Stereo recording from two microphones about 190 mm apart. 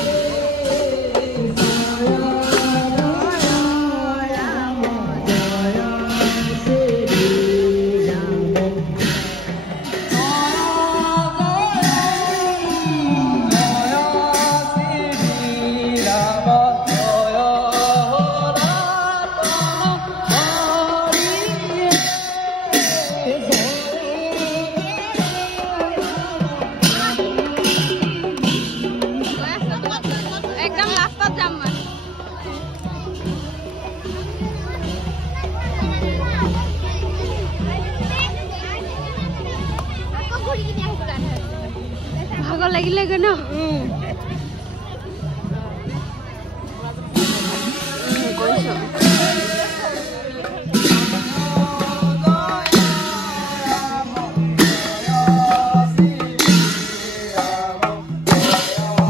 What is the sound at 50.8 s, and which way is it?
Music, 10° right (ahead or behind).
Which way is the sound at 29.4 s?
30° right (ahead or behind).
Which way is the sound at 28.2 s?
5° left (ahead or behind).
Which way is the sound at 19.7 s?
5° right (ahead or behind).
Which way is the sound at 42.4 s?
Centre (ahead or behind).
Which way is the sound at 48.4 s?
25° right (ahead or behind).